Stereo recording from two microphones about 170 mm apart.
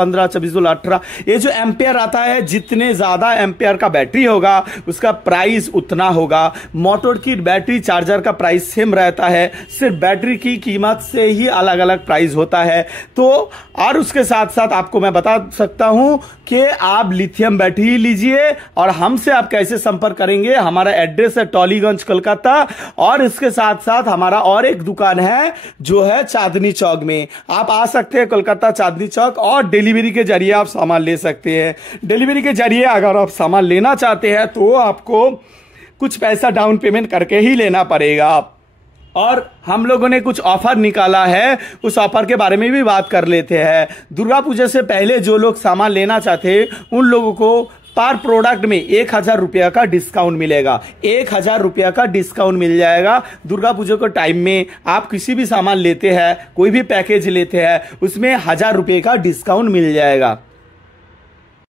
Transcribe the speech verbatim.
पंद्रह छब्बीस सोलह अठारह, ये जो एम्पेयर आता है, जितने ज्यादा एम्पेयर का बैटरी होगा उसका प्राइस उतना होगा। मोटर की बैटरी चार्जर का प्राइस सेम रहता है, सिर्फ बैटरी की कीमत से ही अलग अलग प्राइस होता है। तो और उसके साथ साथ आपको मैं बता सकता हूं कि आप लिथियम बैटरी लीजिए। और हमसे आप कैसे संपर्क करेंगे, हमारा एड्रेस है टॉलीगंज कोलकाता, और इसके साथ साथ हमारा और एक दुकान है जो है चांदनी चौक में। आप आ सकते हैं कोलकाता चांदनी चौक, और डिलीवरी के जरिए आप सामान ले सकते हैं। डिलीवरी के जरिए अगर आप सामान लेना चाहते हैं तो आपको कुछ पैसा डाउन पेमेंट करके ही लेना पड़ेगा। और हम लोगों ने कुछ ऑफर निकाला है, उस ऑफर के बारे में भी बात कर लेते हैं। दुर्गा पूजा से पहले जो लोग सामान लेना चाहते हैं उन लोगों को पर प्रोडक्ट में एक हजार रुपया का डिस्काउंट मिलेगा। एक हजार रुपया का डिस्काउंट मिल जाएगा दुर्गा पूजा के टाइम में। आप किसी भी सामान लेते हैं, कोई भी पैकेज लेते हैं, उसमें हजार रुपये का डिस्काउंट मिल जाएगा।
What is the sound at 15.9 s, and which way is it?
Speech, 20° left (ahead or behind).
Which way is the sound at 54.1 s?
Centre (ahead or behind).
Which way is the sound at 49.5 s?
5° right (ahead or behind).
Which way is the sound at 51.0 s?
35° left (ahead or behind).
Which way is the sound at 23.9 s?
15° left (ahead or behind).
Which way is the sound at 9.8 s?
10° right (ahead or behind).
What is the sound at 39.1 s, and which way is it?
Speech, 35° left (ahead or behind).